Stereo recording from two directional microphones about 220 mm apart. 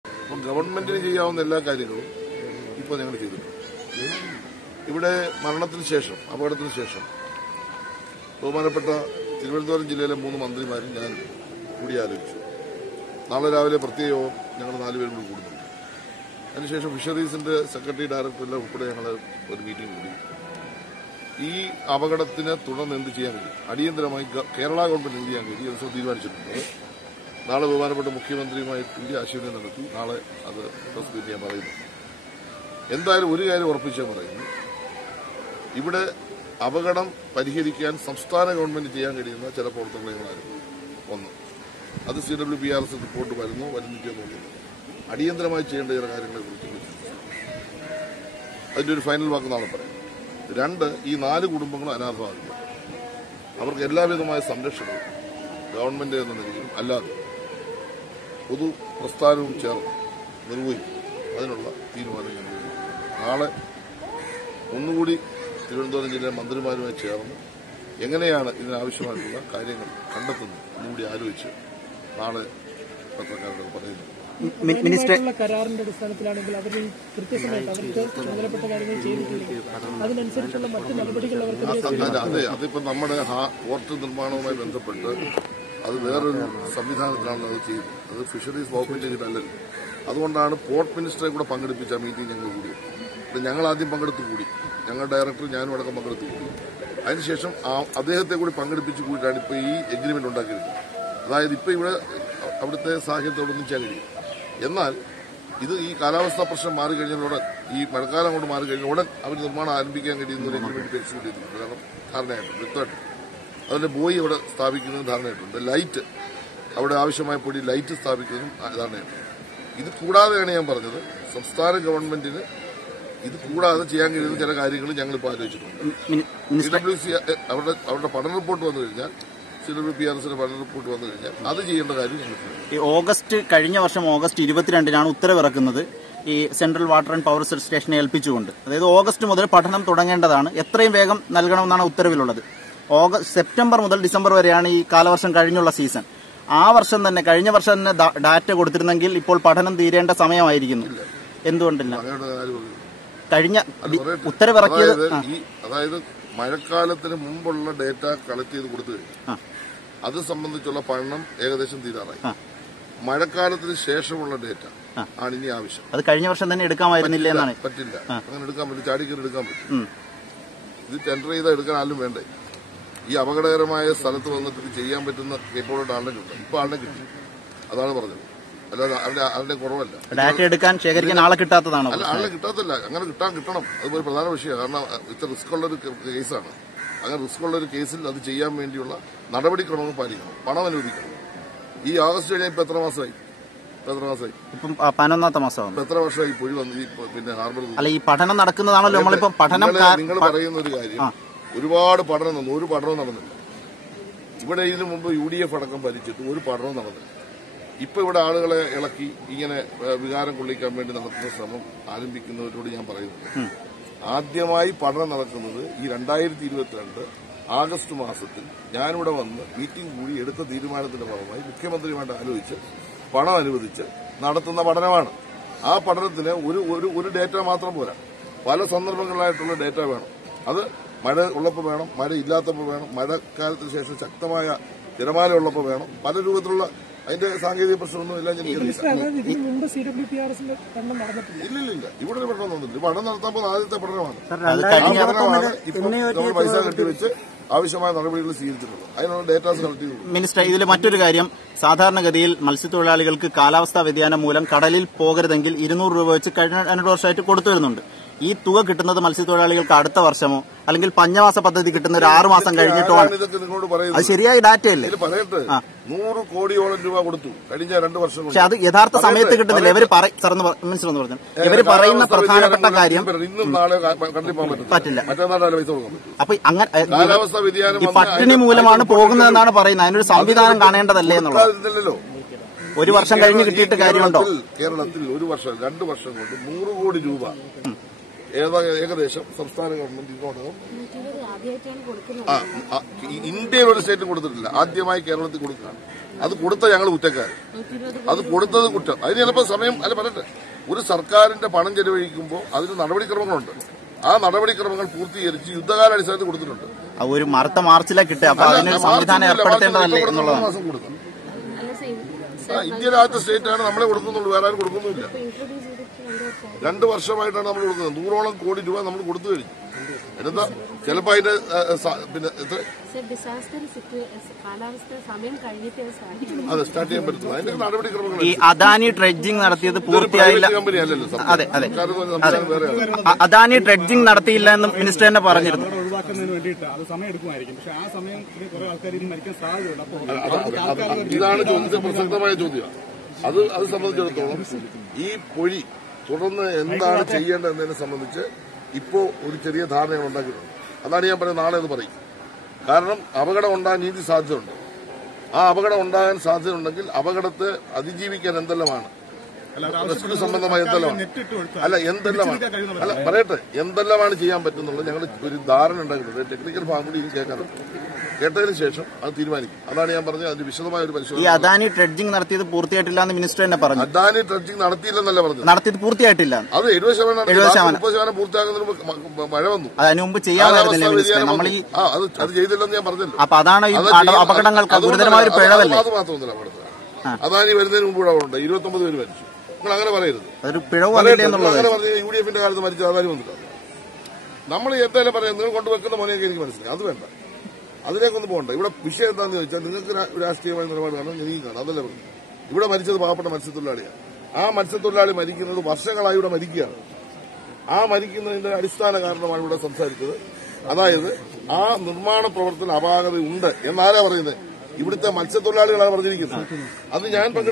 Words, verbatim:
അപ്പം ഗവൺമെന്റിന് ചെയ്യാവുന്ന എല്ലാ കാര്യങ്ങളും ഇപ്പോൾ ഞങ്ങൾ ചെയ്തിട്ടുണ്ട്. ഇവിടെ മരണത്തിന് ശേഷം, അപകടത്തിന് ശേഷം ബഹുമാനപ്പെട്ട തിരുവനന്തപുരം ജില്ലയിലെ മൂന്ന് മന്ത്രിമാരും ഞാൻ കൂടിയാലോചിച്ചു. നാളെ രാവിലെ പ്രത്യേക യോഗം ഞങ്ങൾ നാലുപേരും കൂടി കൂടുന്നുണ്ട്. അതിനുശേഷം ഫിഷറീസിന്റെ സെക്രട്ടറി ഡയറക്ടറെല്ലാം ഉൾപ്പെടെ ഞങ്ങൾ ഒരു മീറ്റിംഗ് കൂടി. ഈ അപകടത്തിന് തുടർന്ന് എന്ത് ചെയ്യാൻ കഴിയും, അടിയന്തരമായി കേരള ഗവൺമെന്റ് എന്ത് ചെയ്യാൻ കഴിയും ദിവസം തീരുമാനിച്ചിട്ടുണ്ട്. നാളെ ബഹുമാനപ്പെട്ട മുഖ്യമന്ത്രിയുമായി കൂടി ആശയവിനിമയം നടത്തി നാളെ അത് പ്രസ് മീറ്റ് ചെയ്യാൻ പറയുന്നു. എന്തായാലും ഒരു കാര്യം ഉറപ്പിച്ചാൽ പറയുന്നു, ഇവിടെ അപകടം പരിഹരിക്കാൻ സംസ്ഥാന ഗവൺമെന്റ് ചെയ്യാൻ കഴിയുന്ന ചില പ്രവർത്തനങ്ങളായിരുന്നു. ഒന്ന്, അത് C W P R S report വരുന്നു വരുന്നിട്ടോ നോക്കുന്നു. അടിയന്തരമായി ചെയ്യേണ്ട ചില കാര്യങ്ങളെ കുറിച്ച് അതിന്റെ ഒരു ഫൈനൽ വാക്ക് നാളെ പറയാം. രണ്ട്, ഈ നാല് കുടുംബങ്ങളും അനാഥമാകുന്നു. അവർക്ക് എല്ലാവിധമായ സംരക്ഷണവും ഗവൺമെന്റ് എന്ന നിലയിലും അല്ലാതെ പൊതു പ്രസ്ഥാനവും ചേർന്ന് നിർവഹിക്കും. അതിനുള്ള തീരുമാനം ഞങ്ങൾ നാളെ ഒന്നുകൂടി തിരുവനന്തപുരം ജില്ലയിലെ മന്ത്രിമാരുമായി ചേർന്ന് എങ്ങനെയാണ് ഇതിനാവശ്യമായിട്ടുള്ള കാര്യങ്ങൾ കണ്ടെത്തുന്നത് ഒന്നുകൂടി ആലോചിച്ച് നാളെ പത്രക്കാരോട് പറയുന്നു. കരാറിന്റെ അടിസ്ഥാനത്തിലാണെങ്കിൽ അവർ കൃത്യസമയത്ത് അവർക്ക് ചുമതലപ്പെട്ട കാര്യങ്ങൾ ചെയ്തിട്ടില്ലെങ്കിൽ അതിനനുസരിച്ചുള്ള മറ്റ് നടപടികൾ അവർക്ക് അതെ അതിപ്പോ നമ്മുടെ പോർട്ട് നിർമ്മാണവുമായി ബന്ധപ്പെട്ട് അത് വേറൊരു സംവിധാനത്തിലാണ് അത് ചെയ്യുന്നത്. അത് ഫിഷറീസ് വകുപ്പിന്റെ കീഴിലല്ലല്ലോ. അതുകൊണ്ടാണ് പോർട്ട് മിനിസ്റ്ററെ കൂടെ പങ്കെടുപ്പിച്ച മീറ്റിംഗ് ഞങ്ങൾ കൂടി. ഞങ്ങൾ ആദ്യം പങ്കെടുത്തു കൂടി, ഞങ്ങൾ ഡയറക്ടർ ഞാനും അടക്കം പങ്കെടുത്തു കൂടി. അതിനുശേഷം അദ്ദേഹത്തെ കൂടി പങ്കെടുപ്പിച്ച് കൂടിയിട്ടാണ് ഇപ്പോൾ ഈ എഗ്രിമെന്റ് ഉണ്ടാക്കിയിരുന്നത്. അതായത് ഇപ്പോൾ ഇവിടെ അവിടുത്തെ സാഹചര്യത്തോടൊന്നും കഴിയും. എന്നാൽ ഇത് ഈ കാലാവസ്ഥാ പ്രശ്നം മാറിക്കഴിഞ്ഞാലുടൻ, ഈ മഴക്കാലം കൊണ്ട് മാറിക്കഴിഞ്ഞാൽ ഉടൻ അവർ നിർമ്മാണം ആരംഭിക്കാൻ കഴിയുന്ന ഒരു എഗ്രിമെന്റ് എക്സിക്യൂട്ട് ചെയ്തിട്ടുണ്ട്. കാരണം ധാരണയായിട്ടുണ്ട്, വ്യക്തമായിട്ടുണ്ട്. അതിന്റെ ബോയി അവിടെ സ്ഥാപിക്കുന്നതും ധാരണയായിട്ടുണ്ട്. ലൈറ്റ് അവിടെ ആവശ്യമായ പൊടി ലൈറ്റ് സ്ഥാപിക്കുന്നതും ധാരണയായിട്ടുണ്ട്. ഇത് കൂടാതെയാണ് ഞാൻ പറഞ്ഞത്, സംസ്ഥാന ഗവൺമെന്റിന് ഇത് കൂടാതെ ചെയ്യാൻ കഴിയുന്ന ചില കാര്യങ്ങൾ ഞങ്ങളിപ്പോൾ ആലോചിച്ചിട്ടുണ്ട്. സി ഡബ്ല്യു സി അവരുടെ അവരുടെ പഠന റിപ്പോർട്ട് വന്നു കഴിഞ്ഞാൽ സി ഡബ്ല്യു പി ആർ എസിന്റെ പഠന റിപ്പോർട്ട് വന്നു കഴിഞ്ഞാൽ അത് ചെയ്യേണ്ട കാര്യം ഞങ്ങൾക്ക്. ഈ ഓഗസ്റ്റ് കഴിഞ്ഞ വർഷം ഓഗസ്റ്റ് ഇരുപത്തിരണ്ടിനാണ് ഉത്തരവിറക്കുന്നത് ഈ സെൻട്രൽ വാട്ടർ ആൻഡ് പവർ സ്റ്റേഷനെ ഏൽപ്പിച്ചുകൊണ്ട്. അതായത് ഓഗസ്റ്റ് മുതൽ പഠനം തുടങ്ങേണ്ടതാണ്, എത്രയും വേഗം നൽകണമെന്നാണ് ഉത്തരവിലുള്ളത്. ഓഗസ്റ്റ് സെപ്റ്റംബർ മുതൽ ഡിസംബർ വരെയാണ് ഈ കാലവർഷം കഴിഞ്ഞുള്ള സീസൺ. ആ വർഷം തന്നെ കഴിഞ്ഞ വർഷം തന്നെ ഡാറ്റ കൊടുത്തിരുന്നെങ്കിൽ ഇപ്പോൾ പഠനം തീരേണ്ട സമയമായിരിക്കുന്നു. എന്തുകൊണ്ടില്ല? കഴിഞ്ഞ ഉത്തരവിറക്കിയത് അതായത് മഴക്കാലത്തിന് മുമ്പുള്ള ഡേറ്റ കളക്ട് ചെയ്ത് കൊടുത്തു കഴിഞ്ഞു. അത് സംബന്ധിച്ചുള്ള പഠനം ഏകദേശം തീരാറായി. മഴക്കാലത്തിന് ശേഷമുള്ള ഡേറ്റ ആണ് ഇനി ആവശ്യം. അത് കഴിഞ്ഞ വർഷം തന്നെ എടുക്കാമായിരുന്നില്ല എന്നാണ്. പറ്റില്ല, അങ്ങനെ എടുക്കാൻ പറ്റും, ചാടിക്കറി എടുക്കാൻ പറ്റും. ഇത് ടെൻഡർ ചെയ്താൽ എടുക്കാൻ ആരും വേണ്ടേ? ഈ അപകടകരമായ സ്ഥലത്ത് വന്നിട്ട് ചെയ്യാൻ പറ്റുന്ന കേപ്പോഴുള്ള ആളിനെ കിട്ടും. ഇപ്പൊ ആളിനെ കിട്ടി, അതാണ് പറഞ്ഞത്. അല്ലാതെ അവരുടെ ആളുടെ കുറവല്ല. ഡാറ്റ എടുക്കാൻ ശേഖരിക്കാൻ ആളെ കിട്ടാത്തതാണ്. അല്ല, ആളെ കിട്ടാത്തല്ല, അങ്ങനെ കിട്ടാൻ കിട്ടണം. അതൊരു പ്രധാന വിഷയമാണ്. കാരണം ഇത്ര റിസ്ക് ഉള്ളൊരു കേസാണ്. അങ്ങനെ റിസ്ക് ഉള്ളൊരു കേസിൽ അത് ചെയ്യാൻ വേണ്ടിയുള്ള നടപടിക്രമങ്ങൾ പാലിക്കണം, പണം അനുവദിക്കണം. ഈ ആഗസ്റ്റ് കഴിഞ്ഞാൽ ഇപ്പൊ എത്ര മാസമായി? എത്ര മാസമായി? ഇപ്പം പതിനൊന്നാമത്തെ മാസമാണ്. എത്ര വർഷമായി പൊഴി വന്ന് ഈ പിന്നെ ഹാർബർ? അല്ല, ഈ പഠനം നടക്കുന്നതാണല്ലോ നമ്മളിപ്പോ പഠനം. നിങ്ങൾ പറയുന്ന ഒരു കാര്യം, ഒരുപാട് പഠനം നടന്നു, ഒരു പഠനവും നടന്നില്ല. ഇവിടെ ഇതിനു മുമ്പ് യു ഡി എഫ് അടക്കം ഭരിച്ചിട്ട് ഒരു പഠനവും നടന്നില്ല. ഇപ്പൊ ഇവിടെ ആളുകളെ ഇളക്കി ഇങ്ങനെ വികാരം കൊള്ളിക്കാൻ വേണ്ടി നടത്തുന്ന ശ്രമം ആരംഭിക്കുന്നവരോട് ഞാൻ പറയുന്നത്, ആദ്യമായി പഠനം നടക്കുന്നത് ഈ രണ്ടായിരത്തി ഇരുപത്തിരണ്ട് ആഗസ്റ്റ് മാസത്തിൽ ഞാനിവിടെ വന്ന് മീറ്റിംഗ് കൂടി എടുത്ത തീരുമാനത്തിന്റെ ഭാഗമായി മുഖ്യമന്ത്രിയുമായിട്ട് ആലോചിച്ച് പണം അനുവദിച്ച് നടത്തുന്ന പഠനമാണ്. ആ പഠനത്തിന് ഒരു ഒരു ഡേറ്റ മാത്രം പോരാ, പല സന്ദർഭങ്ങളിലായിട്ടുള്ള ഡേറ്റ വേണം. അത് മഴ ഉള്ളപ്പോൾ വേണം, മഴ ഇല്ലാത്തപ്പോൾ വേണം, മഴക്കാലത്തിന് ശേഷം ശക്തമായ തിരമാല ഉള്ളപ്പോൾ വേണം, പല രൂപത്തിലുള്ള അതിന്റെ സാങ്കേതിക പ്രശ്നമൊന്നും ഇല്ല. ഇല്ലില്ല, ഇവിടെ ഒരു പഠനം വന്നില്ല. പഠനം നടത്താൻ ആദ്യത്തെ പഠനമാണ്. ഇപ്പോൾ പൈസ കെട്ടിവെച്ച് ആവശ്യമായ നടപടികൾ സ്വീകരിച്ചിട്ടുള്ളത്. അതിനുള്ള ഡേറ്റാസ് കളക്ട് ചെയ്തു. മിനിസ്റ്റർ, ഇതിൽ മറ്റൊരു കാര്യം, സാധാരണഗതിയിൽ മത്സ്യത്തൊഴിലാളികൾക്ക് കാലാവസ്ഥാ വ്യതിയാനം മൂലം കടലിൽ പോകരുതെങ്കിൽ ഇരുന്നൂറ് രൂപ വെച്ച് കഴിഞ്ഞ രണ്ട് വർഷമായിട്ട് കൊടുത്തു വരുന്നുണ്ട്. ഈ തുക കിട്ടുന്നത് മത്സ്യത്തൊഴിലാളികൾക്ക് അടുത്ത വർഷമോ അല്ലെങ്കിൽ പഞ്ഞമാസ പദ്ധതി കിട്ടുന്ന ഒരു ആറു മാസം കഴിഞ്ഞിട്ടോ ആണ്. അത് ശരിയായ ഡാറ്റയല്ലേ? നൂറ് കോടിയോളം രൂപ കൊടുത്തു കഴിഞ്ഞ രണ്ട് വർഷം. പക്ഷെ അത് യഥാർത്ഥ സമയത്ത് കിട്ടുന്നില്ല. ഇവര് മനസ്സിലെന്ന് പറഞ്ഞു ഇവര് പറയുന്ന പ്രധാനപ്പെട്ട കാര്യം ഇന്നും നാളെ പറ്റില്ല. അപ്പൊ അങ്ങനെ പട്ടിണി മൂലമാണ് പോകുന്നതെന്നാണ് പറയുന്നത്. അതിനൊരു സംവിധാനം കാണേണ്ടതല്ലേ എന്നുള്ളത്. ഒരു വർഷം കഴിഞ്ഞ് കിട്ടിയിട്ട് കാര്യമുണ്ടോ? കേരളത്തിൽ ഒരു വർഷം രണ്ടു വർഷം കൊണ്ട് നൂറ് കോടി രൂപ ഏകദേശം സംസ്ഥാന ഗവൺമെന്റ് ഇതിനോടകം ഇന്ത്യയിൽ ഒരു സ്റ്റേറ്റ് കൊടുത്തിട്ടില്ല. ആദ്യമായി കേരളത്തിൽ കൊടുക്കുകയാണ്. അത് കൊടുത്ത ഞങ്ങൾ കുറ്റക്കാർ. അത് കൊടുത്തത് കുറ്റം. അതിന് ചിലപ്പോൾ സമയം അല്ല പറയട്ടെ. ഒരു സർക്കാരിന്റെ പണം ചെലവഴിക്കുമ്പോൾ അതിന് നടപടിക്രമങ്ങളുണ്ട്. ആ നടപടിക്രമങ്ങൾ പൂർത്തീകരിച്ച് യുദ്ധകാലാടിസ്ഥാനത്തിൽ കൊടുത്തിട്ടുണ്ട്. ഒരു മറുത്ത മാർച്ചിലേക്ക് കിട്ടുക. അപ്പൊ അതിന് സംവിധാനം ഏർപ്പെടുത്തേണ്ടതല്ലേ എന്നുള്ളതാണ്. മാസം കൊടുക്കണം. ഇന്ത്യയിലെ ആദ്യത്തെ സ്റ്റേറ്റാണ് നമ്മളെ കൊടുക്കുന്നുള്ളൂ, വേറെ ആരും കൊടുക്കുന്നില്ല. രണ്ടു വർഷമായിട്ടാണ് നമ്മൾ കൊടുക്കുന്നത്. നൂറോളം കോടി രൂപ നമ്മൾ കൊടുത്തു കഴിഞ്ഞു. എന്താ ചിലപ്പോ അതിന്റെ പിന്നെ അതെ സ്റ്റാർട്ട് ചെയ്യാൻ പറ്റുന്നത് അതിന്റെ നടപടിക്രമങ്ങൾ. ഈ അദാനി ഡ്രെഡ്ജിംഗ് നടത്തിയത് പൂർത്തിയായില്ല. കമ്പനി അല്ലല്ലോ. അതെ അതെ അദാനി ഡ്രെഡ്ജിംഗ് നടത്തിയില്ല എന്ന് മിനിസ്റ്റർ തന്നെ പറഞ്ഞിരുന്നു. ഇതാണ് ചോദിച്ച പ്രസക്തമായ ചോദ്യം. അത് അത് സംബന്ധിച്ചിടത്തോളം ഈ പൊഴി തുടർന്ന് എന്താണ് ചെയ്യേണ്ടതെന്നതിനെ സംബന്ധിച്ച് ഇപ്പോ ഒരു ചെറിയ ധാരണകൾ ഉണ്ടാക്കിയിട്ടുണ്ട്. അതാണ് ഞാൻ പറയുന്നത്. നാളെ അത് പറയും. കാരണം അപകടം ഉണ്ടാകാൻ നീതി സാധ്യതയുണ്ട്. ആ അപകടം ഉണ്ടാകാൻ സാധ്യതയുണ്ടെങ്കിൽ അപകടത്തെ അതിജീവിക്കാൻ എന്തെല്ലാമാണ്, റെസ്ക്യൂ സംബന്ധമായ എന്തെല്ലാമാണ് അല്ല എന്തെല്ലാമാണ് അല്ല പറയട്ടെ എന്തെല്ലാമാണ് ചെയ്യാൻ പറ്റുന്നുള്ളത് ഞങ്ങൾ ഒരു ധാരണ ഉണ്ടാക്കിയിട്ടുണ്ട്. ടെക്നിക്കൽ ഭാഗം കൂടി ഇനി കേൾക്കാറുണ്ട്. കേട്ടതിന് ശേഷം അത് തീരുമാനിക്കും. അതാണ് ഞാൻ പറഞ്ഞത്. അതിന്റെ വിശദമായ ഒരു പരിശോധന. ഈ അദാനി ഡ്രെഡ്ജിംഗ് നടത്തിയത് പൂർത്തിയായിട്ടില്ല എന്ന് മിനിസ്റ്റർ തന്നെ പറഞ്ഞു. അദാനി ഡ്രെഡ്ജിംഗ് നടത്തിയില്ലെന്നല്ല പറഞ്ഞത്, നടത്തിയത് പൂർത്തിയായിട്ടില്ല. അത് എഴുപത് ശതമാനം മുപ്പത് ശതമാനം പൂർത്തിയാകുന്നതിന് മഴ വന്നു. അതിനു മുമ്പ് ചെയ്യാമായിരുന്നില്ല മിനിസ്റ്റർ. നമ്മൾ അത് അത് ചെയ്തില്ലെന്ന് ഞാൻ പറഞ്ഞല്ലോ. അപ്പൊ അതാണ് ഈ അപകടങ്ങൾക്ക് ഗുരുതരമായ ഒരു പിഴവല്ലേ? അത് മാത്രമൊന്നുമില്ല അപകടത്തിൽ. അദാനി വരുന്നതിന് മുമ്പ് ഉണ്ട് ഇരുപത്തൊമ്പത് പേര് മരിച്ചു. നിങ്ങൾ അങ്ങനെ പറയരുത്. അതൊരു പിഴവ് അങ്ങനെ പറഞ്ഞ യു ഡി എഫിന്റെ കാലത്ത് മരിച്ച അദാനി വന്നിട്ടുണ്ട്. നമ്മൾ എന്തായാലും പറയാം, നിങ്ങൾ കൊണ്ടുവെക്കുന്ന മോനെയൊക്കെ എനിക്ക് മനസ്സിലായി. അത് വേണ്ട, അതിലേക്കൊന്നും പോകണ്ട. ഇവിടെ വിഷയം എന്താണെന്ന് ചോദിച്ചാൽ നിങ്ങൾക്ക് രാഷ്ട്രീയമായ നിലപാട് കാണാൻ എനിക്കും കാണാം. അതല്ലേ പറഞ്ഞു. ഇവിടെ മരിച്ചത് പാവപ്പെട്ട മത്സ്യത്തൊഴിലാളിയാണ്. ആ മത്സ്യത്തൊഴിലാളി മരിക്കുന്നത് വർഷങ്ങളായി ഇവിടെ മരിക്കുകയാണ്. ആ മരിക്കുന്നതിന്റെ അടിസ്ഥാന കാരണമാണ് ഇവിടെ സംസാരിച്ചത്. അതായത് ആ നിർമ്മാണ പ്രവർത്തന അപാകത ഉണ്ട് എന്നാരാ പറയുന്നത്? ഇവിടുത്തെ മത്സ്യത്തൊഴിലാളികളാണ് പറഞ്ഞിരിക്കുന്നത്. അത് ഞാൻ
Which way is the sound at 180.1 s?
15° left (ahead or behind).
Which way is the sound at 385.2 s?
15° left (ahead or behind).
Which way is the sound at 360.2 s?
Centre (ahead or behind).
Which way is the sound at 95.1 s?
5° right (ahead or behind).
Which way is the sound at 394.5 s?
5° right (ahead or behind).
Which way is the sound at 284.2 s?
15° right (ahead or behind).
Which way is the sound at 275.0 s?
10° right (ahead or behind).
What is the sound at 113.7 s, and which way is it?
A man's voice, 5° right (ahead or behind).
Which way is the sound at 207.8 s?
5° right (ahead or behind).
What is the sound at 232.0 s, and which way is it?
Speech, 15° right (ahead or behind).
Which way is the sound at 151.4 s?
20° left (ahead or behind).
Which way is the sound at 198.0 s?
15° left (ahead or behind).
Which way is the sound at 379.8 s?
15° left (ahead or behind).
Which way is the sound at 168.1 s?
5° right (ahead or behind).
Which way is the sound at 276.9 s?
5° right (ahead or behind).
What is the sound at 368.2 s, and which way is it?
A man's voice, 10° right (ahead or behind).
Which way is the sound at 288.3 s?
5° right (ahead or behind).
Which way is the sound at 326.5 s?
5° right (ahead or behind).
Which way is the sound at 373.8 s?
10° right (ahead or behind).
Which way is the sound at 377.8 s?
5° right (ahead or behind).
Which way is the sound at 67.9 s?
5° right (ahead or behind).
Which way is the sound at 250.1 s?
20° left (ahead or behind).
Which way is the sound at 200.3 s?
5° right (ahead or behind).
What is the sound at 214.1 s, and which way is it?
A man's voice, 10° right (ahead or behind).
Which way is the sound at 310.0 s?
10° right (ahead or behind).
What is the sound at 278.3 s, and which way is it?
Speech, 20° left (ahead or behind).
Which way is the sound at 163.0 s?
Centre (ahead or behind).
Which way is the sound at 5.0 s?
5° right (ahead or behind).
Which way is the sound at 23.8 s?
5° right (ahead or behind).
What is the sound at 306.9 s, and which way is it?
A man's voice, 15° left (ahead or behind).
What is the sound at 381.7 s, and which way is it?
A man's voice, 5° right (ahead or behind).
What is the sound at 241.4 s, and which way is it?
Speech, 15° right (ahead or behind).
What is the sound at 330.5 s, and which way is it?
Speech, 5° right (ahead or behind).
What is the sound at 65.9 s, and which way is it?
A man's voice, centre (ahead or behind).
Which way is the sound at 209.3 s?
5° right (ahead or behind).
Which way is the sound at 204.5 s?
5° right (ahead or behind).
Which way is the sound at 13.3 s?
5° right (ahead or behind).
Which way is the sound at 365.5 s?
10° right (ahead or behind).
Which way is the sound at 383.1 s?
5° left (ahead or behind).